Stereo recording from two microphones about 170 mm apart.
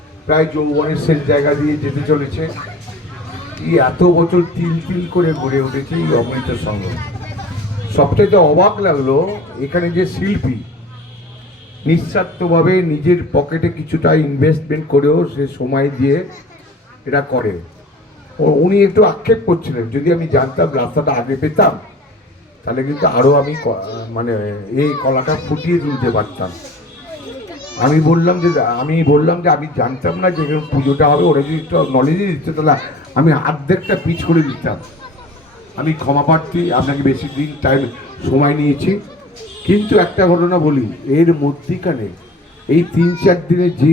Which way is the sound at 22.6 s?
60° left (ahead or behind).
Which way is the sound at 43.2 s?
55° left (ahead or behind).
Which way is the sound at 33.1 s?
55° left (ahead or behind).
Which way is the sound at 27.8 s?
60° left (ahead or behind).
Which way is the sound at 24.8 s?
60° left (ahead or behind).